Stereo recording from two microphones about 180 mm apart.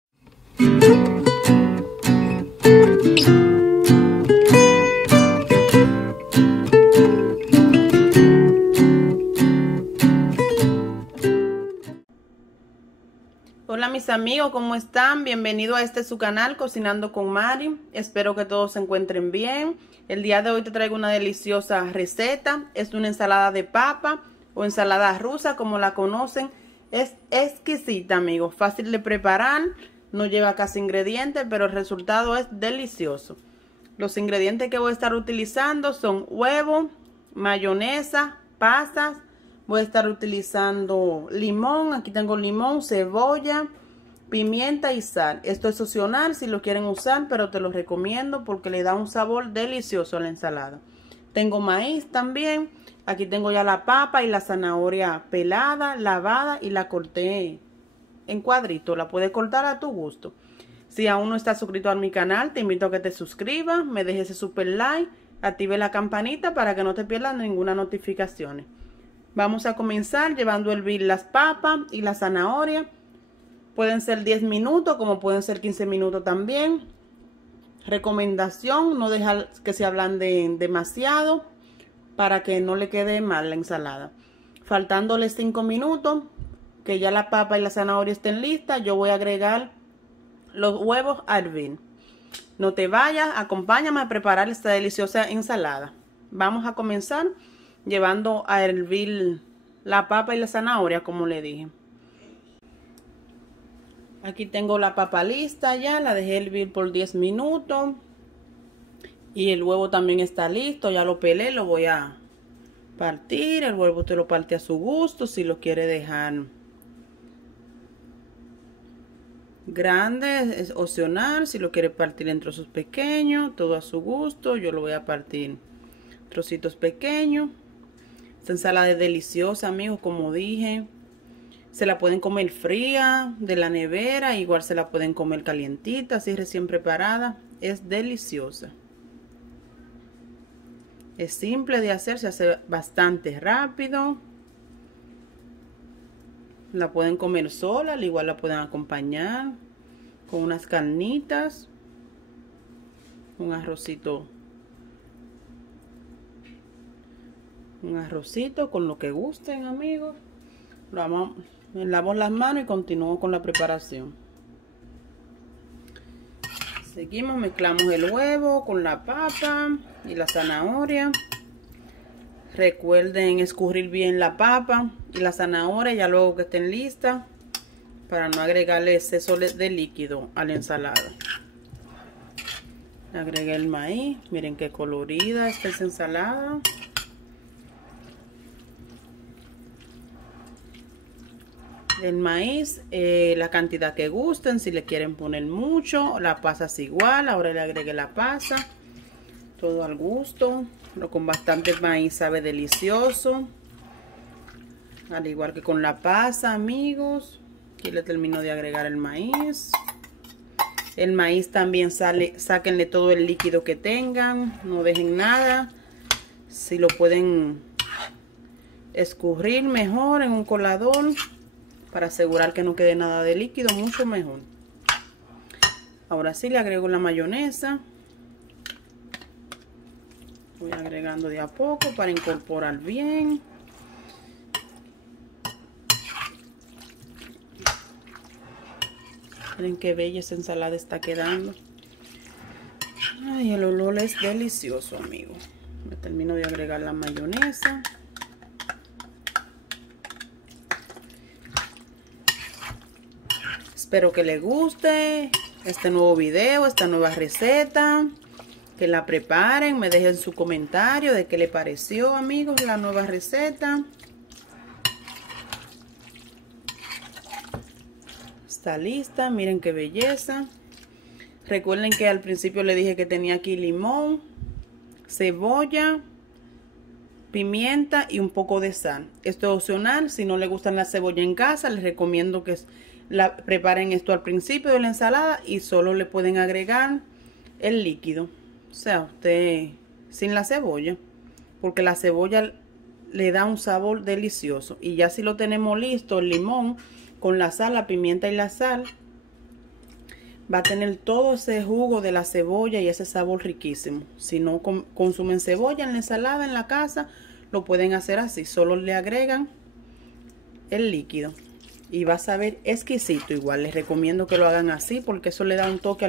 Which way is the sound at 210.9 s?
65° right (ahead or behind).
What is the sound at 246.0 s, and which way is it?
A woman's voice, 65° right (ahead or behind).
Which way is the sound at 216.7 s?
70° right (ahead or behind).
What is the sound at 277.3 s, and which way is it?
Speech, 55° right (ahead or behind).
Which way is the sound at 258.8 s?
70° right (ahead or behind).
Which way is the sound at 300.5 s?
45° right (ahead or behind).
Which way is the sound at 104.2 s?
35° right (ahead or behind).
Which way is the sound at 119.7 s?
55° right (ahead or behind).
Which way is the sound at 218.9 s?
65° right (ahead or behind).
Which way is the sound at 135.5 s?
55° right (ahead or behind).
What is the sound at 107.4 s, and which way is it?
Speech, 45° right (ahead or behind).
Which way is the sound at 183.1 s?
50° right (ahead or behind).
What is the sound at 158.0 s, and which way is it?
Speech, 50° right (ahead or behind).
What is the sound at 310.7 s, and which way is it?
Speech, 50° right (ahead or behind).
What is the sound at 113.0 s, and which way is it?
Speech, 45° right (ahead or behind).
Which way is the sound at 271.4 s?
60° right (ahead or behind).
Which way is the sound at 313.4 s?
65° right (ahead or behind).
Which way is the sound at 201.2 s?
70° right (ahead or behind).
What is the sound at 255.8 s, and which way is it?
Cutlery, 65° right (ahead or behind).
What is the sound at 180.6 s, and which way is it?
Speech, 60° right (ahead or behind).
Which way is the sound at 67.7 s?
10° left (ahead or behind).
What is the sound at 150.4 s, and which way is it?
Speech, 55° right (ahead or behind).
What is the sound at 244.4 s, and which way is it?
Cutlery, 65° right (ahead or behind).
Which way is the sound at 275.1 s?
55° right (ahead or behind).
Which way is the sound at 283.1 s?
45° right (ahead or behind).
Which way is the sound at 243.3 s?
65° right (ahead or behind).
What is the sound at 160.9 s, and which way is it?
Speech, 45° right (ahead or behind).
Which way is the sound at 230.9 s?
70° right (ahead or behind).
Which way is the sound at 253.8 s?
70° right (ahead or behind).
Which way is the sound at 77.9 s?
25° right (ahead or behind).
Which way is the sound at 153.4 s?
55° right (ahead or behind).